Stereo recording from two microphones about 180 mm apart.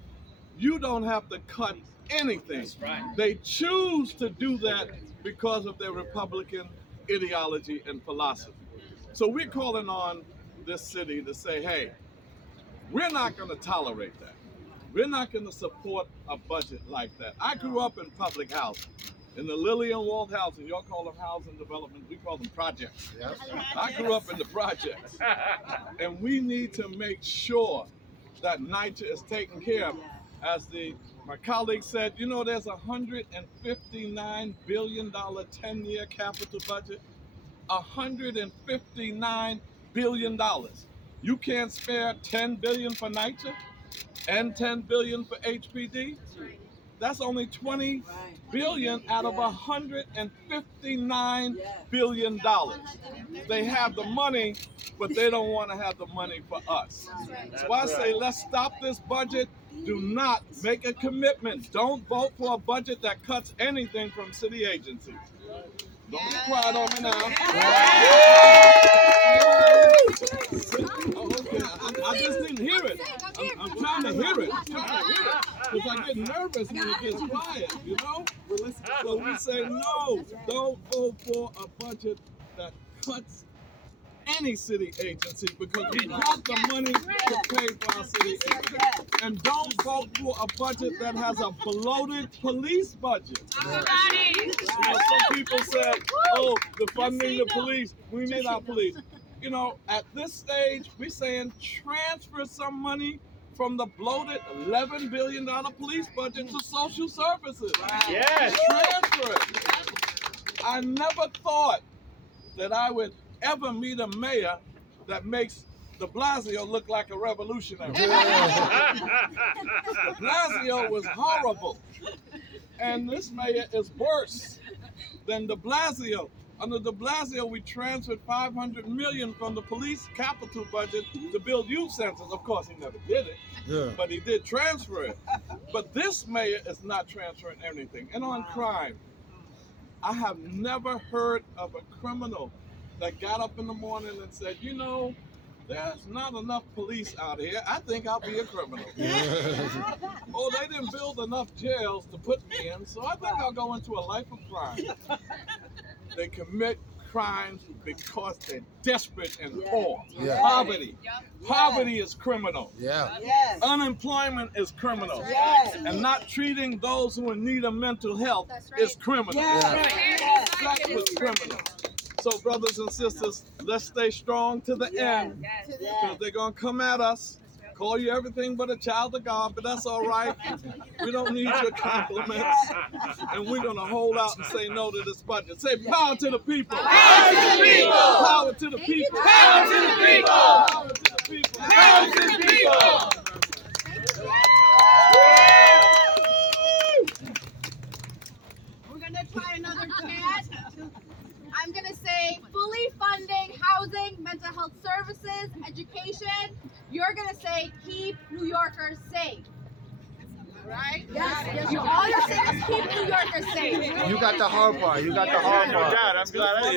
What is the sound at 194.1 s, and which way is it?
Run, 40° right (ahead or behind).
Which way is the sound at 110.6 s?
15° left (ahead or behind).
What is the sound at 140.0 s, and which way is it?
A man's voice, 10° left (ahead or behind).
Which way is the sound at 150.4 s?
10° left (ahead or behind).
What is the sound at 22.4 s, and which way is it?
Speech, 20° left (ahead or behind).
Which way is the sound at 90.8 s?
10° left (ahead or behind).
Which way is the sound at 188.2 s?
10° left (ahead or behind).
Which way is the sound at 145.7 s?
10° left (ahead or behind).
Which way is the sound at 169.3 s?
30° left (ahead or behind).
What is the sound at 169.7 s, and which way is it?
Speech, 60° left (ahead or behind).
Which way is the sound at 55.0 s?
10° left (ahead or behind).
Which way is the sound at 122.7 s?
15° left (ahead or behind).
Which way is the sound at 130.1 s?
10° left (ahead or behind).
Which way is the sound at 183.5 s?
10° left (ahead or behind).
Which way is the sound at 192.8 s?
40° right (ahead or behind).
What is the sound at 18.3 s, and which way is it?
Speech, 60° left (ahead or behind).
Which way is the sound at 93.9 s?
70° left (ahead or behind).